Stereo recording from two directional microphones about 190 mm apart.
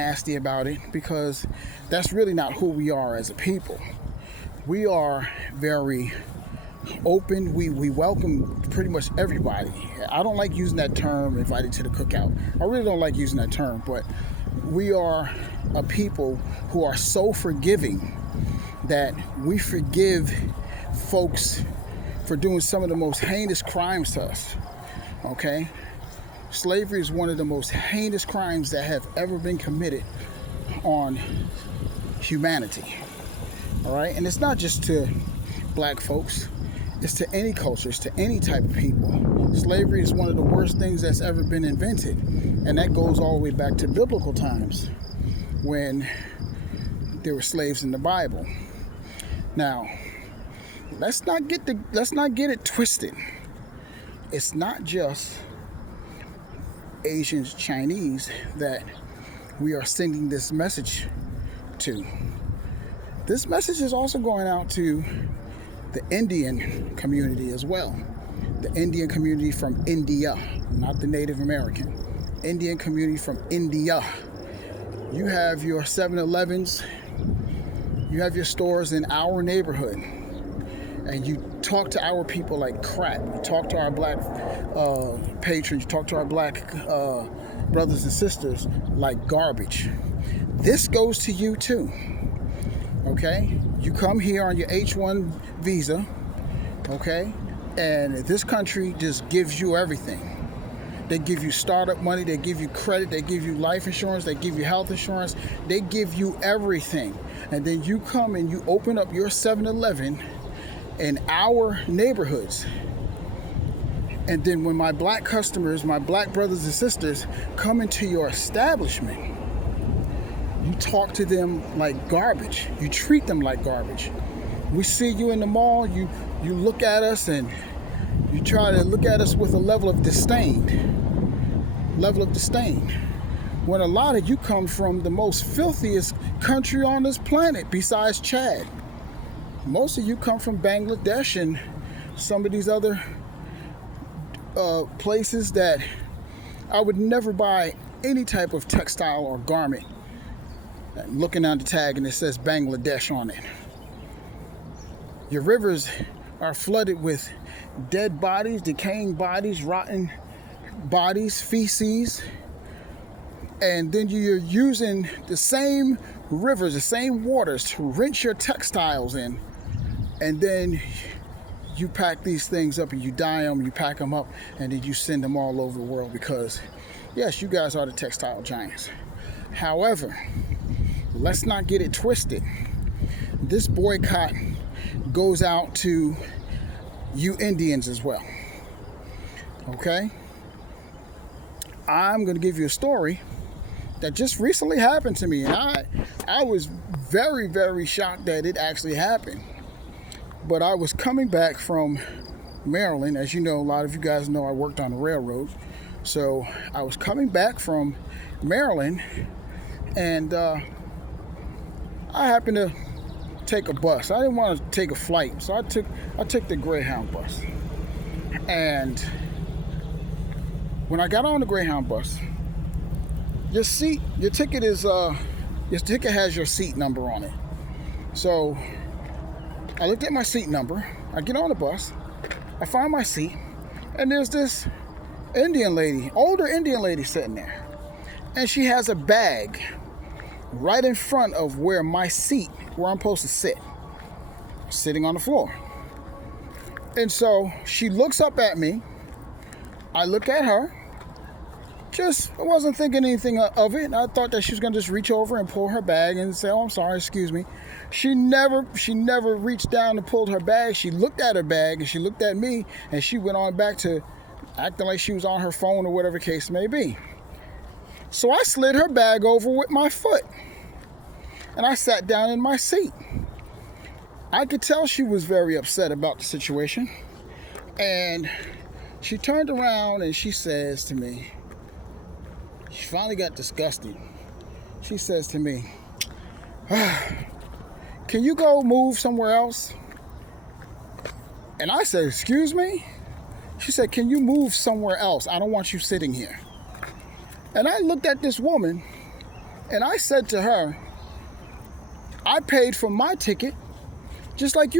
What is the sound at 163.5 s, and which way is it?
Speech, 65° right (ahead or behind).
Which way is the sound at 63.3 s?
75° right (ahead or behind).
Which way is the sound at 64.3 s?
75° right (ahead or behind).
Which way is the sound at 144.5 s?
80° right.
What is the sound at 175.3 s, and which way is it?
Speech, 60° right (ahead or behind).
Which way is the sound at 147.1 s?
85° right.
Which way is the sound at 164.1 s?
85° right.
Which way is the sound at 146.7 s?
70° right (ahead or behind).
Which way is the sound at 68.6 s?
80° right.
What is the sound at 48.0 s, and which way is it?
Speech, 55° right (ahead or behind).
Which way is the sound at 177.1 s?
80° right.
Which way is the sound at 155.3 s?
80° right.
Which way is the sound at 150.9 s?
75° right (ahead or behind).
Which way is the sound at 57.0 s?
70° right (ahead or behind).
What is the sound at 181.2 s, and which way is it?
Speech, 70° right (ahead or behind).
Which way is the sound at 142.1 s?
80° right.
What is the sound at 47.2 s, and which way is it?
Speech, 70° right (ahead or behind).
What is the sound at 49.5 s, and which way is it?
Speech, 70° right (ahead or behind).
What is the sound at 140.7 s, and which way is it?
Speech, 70° right (ahead or behind).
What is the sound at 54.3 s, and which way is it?
Speech, 75° right (ahead or behind).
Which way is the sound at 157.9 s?
65° right (ahead or behind).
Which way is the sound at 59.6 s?
90° right.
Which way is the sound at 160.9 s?
75° right (ahead or behind).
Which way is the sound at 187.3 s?
60° right (ahead or behind).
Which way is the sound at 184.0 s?
60° right (ahead or behind).